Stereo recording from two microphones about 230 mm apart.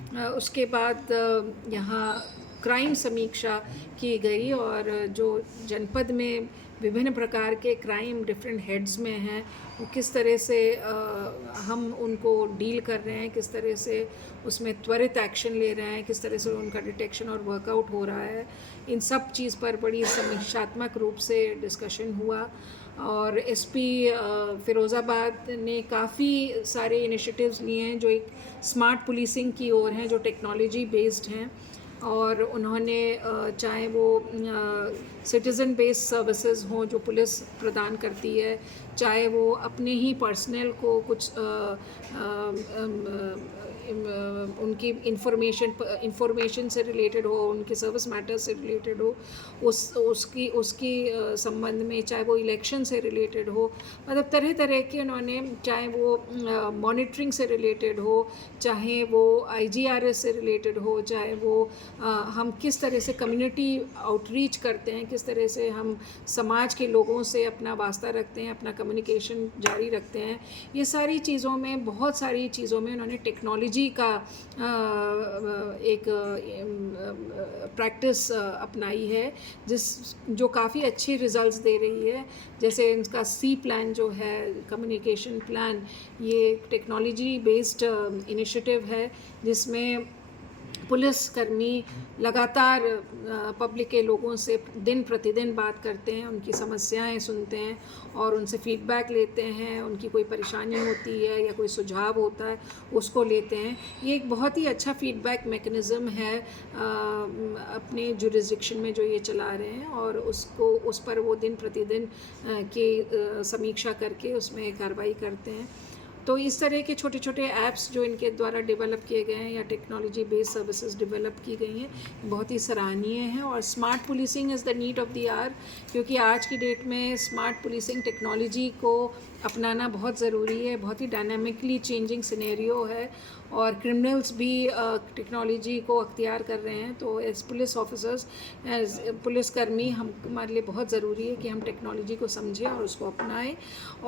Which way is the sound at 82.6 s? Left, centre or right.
Left.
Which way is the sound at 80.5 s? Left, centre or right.
Left.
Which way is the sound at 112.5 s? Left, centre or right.
Left.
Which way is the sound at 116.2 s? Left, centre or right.
Left.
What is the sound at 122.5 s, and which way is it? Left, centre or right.
A woman's voice, left.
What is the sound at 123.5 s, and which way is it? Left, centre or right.
Speech, left.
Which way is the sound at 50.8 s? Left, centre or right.
Centre.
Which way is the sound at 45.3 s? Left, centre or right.
Left.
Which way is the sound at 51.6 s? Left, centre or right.
Left.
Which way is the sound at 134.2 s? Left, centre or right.
Left.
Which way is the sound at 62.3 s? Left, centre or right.
Left.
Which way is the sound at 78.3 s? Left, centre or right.
Left.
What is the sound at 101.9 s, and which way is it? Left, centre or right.
Speech, left.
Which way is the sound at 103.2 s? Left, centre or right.
Left.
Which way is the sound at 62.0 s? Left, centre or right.
Left.